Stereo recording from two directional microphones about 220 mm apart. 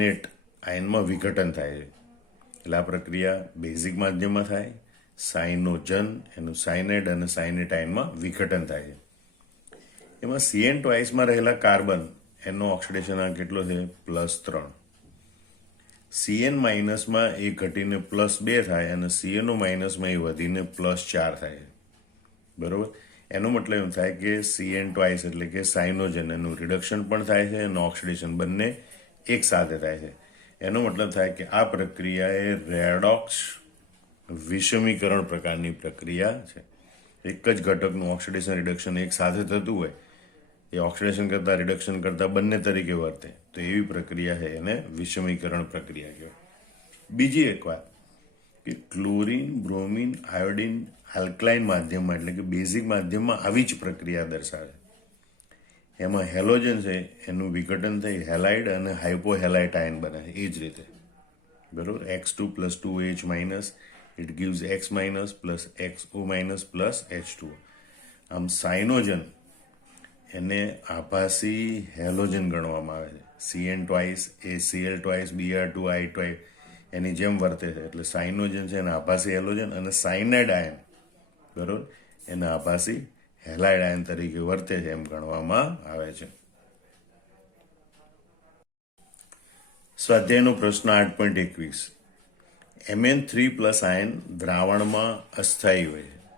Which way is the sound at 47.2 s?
45° left (ahead or behind).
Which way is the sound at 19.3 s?
50° left (ahead or behind).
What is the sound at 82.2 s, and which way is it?
Speech, 45° left (ahead or behind).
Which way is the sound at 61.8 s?
45° left (ahead or behind).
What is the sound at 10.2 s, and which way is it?
Speech, 45° left (ahead or behind).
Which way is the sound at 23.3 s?
45° left (ahead or behind).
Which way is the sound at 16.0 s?
45° left (ahead or behind).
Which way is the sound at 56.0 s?
45° left (ahead or behind).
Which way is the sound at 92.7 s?
45° left (ahead or behind).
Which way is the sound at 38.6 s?
45° left (ahead or behind).